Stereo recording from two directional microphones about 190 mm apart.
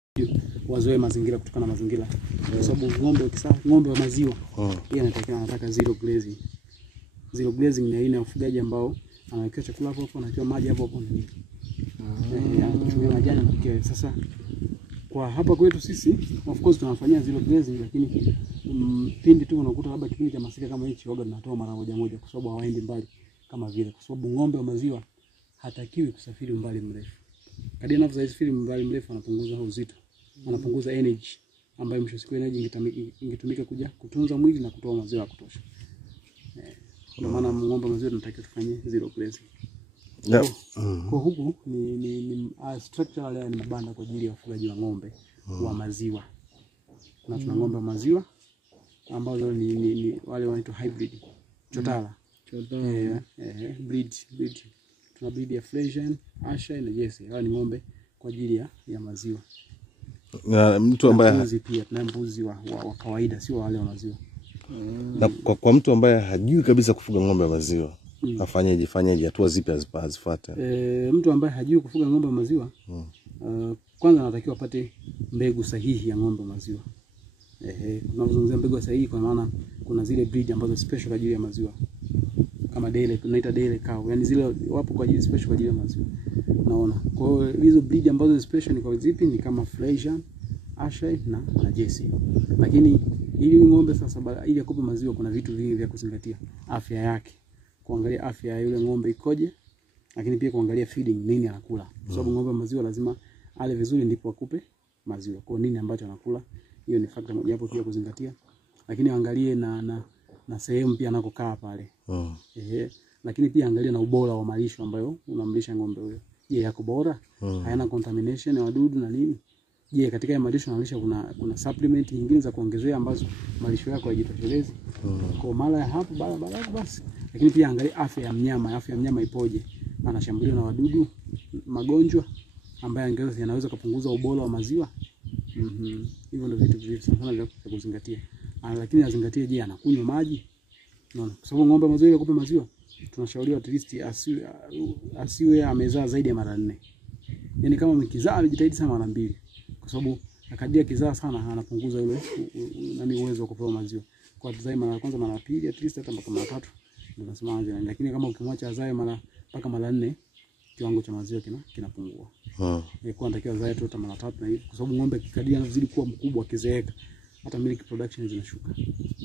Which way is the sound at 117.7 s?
15° right (ahead or behind).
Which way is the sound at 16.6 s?
10° right (ahead or behind).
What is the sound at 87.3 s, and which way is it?
Speech, 20° right (ahead or behind).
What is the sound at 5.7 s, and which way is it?
Speech, centre (ahead or behind).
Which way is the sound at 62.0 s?
5° right (ahead or behind).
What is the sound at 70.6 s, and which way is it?
Speech, 10° right (ahead or behind).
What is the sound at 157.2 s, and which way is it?
Speech, 5° right (ahead or behind).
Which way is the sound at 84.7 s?
15° right (ahead or behind).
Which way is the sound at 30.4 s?
45° right (ahead or behind).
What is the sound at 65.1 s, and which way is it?
Speech, 35° left (ahead or behind).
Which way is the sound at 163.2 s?
5° right (ahead or behind).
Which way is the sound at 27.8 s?
55° right (ahead or behind).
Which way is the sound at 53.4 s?
20° right (ahead or behind).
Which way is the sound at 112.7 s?
15° right (ahead or behind).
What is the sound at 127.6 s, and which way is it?
Speech, 15° right (ahead or behind).